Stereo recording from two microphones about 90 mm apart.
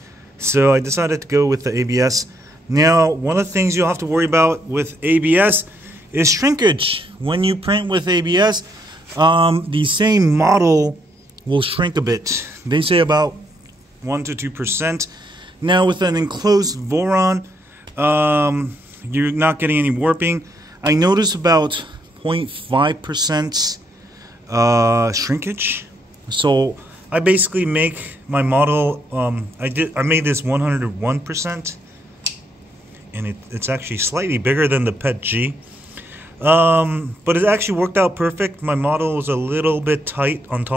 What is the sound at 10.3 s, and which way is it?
Speech, 35° right (ahead or behind).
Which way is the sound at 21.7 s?
75° right (ahead or behind).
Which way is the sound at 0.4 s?
30° right (ahead or behind).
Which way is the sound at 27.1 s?
15° right (ahead or behind).